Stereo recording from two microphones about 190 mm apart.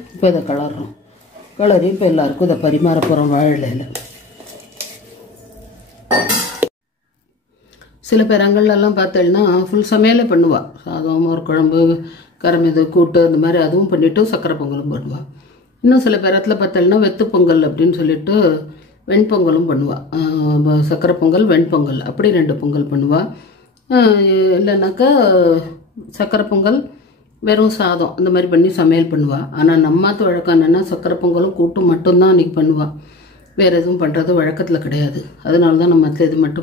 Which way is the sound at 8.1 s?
70° left (ahead or behind).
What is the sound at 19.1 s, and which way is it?
Speech, 60° left (ahead or behind).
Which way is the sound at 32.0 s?
60° left (ahead or behind).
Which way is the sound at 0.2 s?
35° left (ahead or behind).